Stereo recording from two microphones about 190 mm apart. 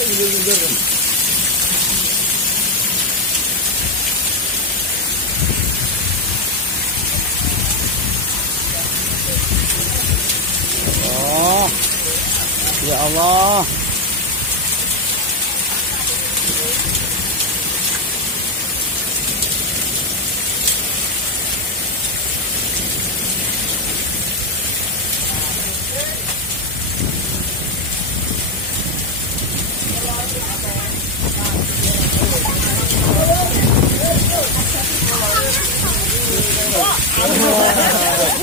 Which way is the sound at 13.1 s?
25° right (ahead or behind).